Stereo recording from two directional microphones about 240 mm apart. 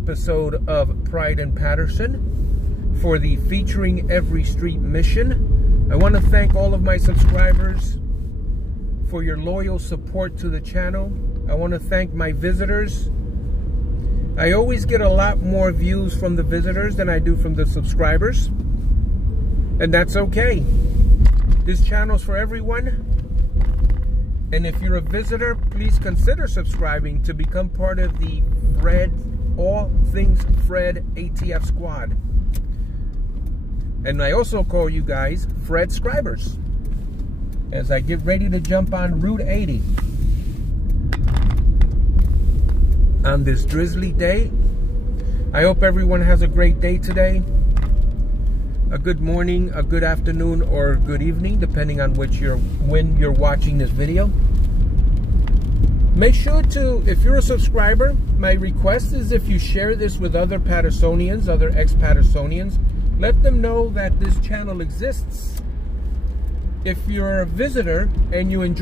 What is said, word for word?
Episode of Pride in Patterson for the Featuring Every Street mission. I want to thank all of my subscribers for your loyal support to the channel. I want to thank my visitors. I always get a lot more views from the visitors than I do from the subscribers, and that's okay. This channel's for everyone. And if you're a visitor, please consider subscribing to become part of the Fred, All Things Fred A T F squad. And I also call you guys Fred Scribers as I get ready to jump on Route eighty. On this drizzly day, I hope everyone has a great day today. A good morning, a good afternoon, or good evening, depending on which you're, when you're watching this video. Make sure to, if you're a subscriber, my request is if you share this with other Pattersonians, other ex-Pattersonians, let them know that this channel exists. If you're a visitor and you enjoy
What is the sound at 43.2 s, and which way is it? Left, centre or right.
Speech, centre.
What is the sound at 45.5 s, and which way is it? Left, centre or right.
Speech, centre.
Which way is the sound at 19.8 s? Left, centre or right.
Centre.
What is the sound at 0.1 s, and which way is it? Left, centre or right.
Speech, centre.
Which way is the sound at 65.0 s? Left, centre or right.
Centre.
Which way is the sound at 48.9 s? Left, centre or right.
Centre.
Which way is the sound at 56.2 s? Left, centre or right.
Centre.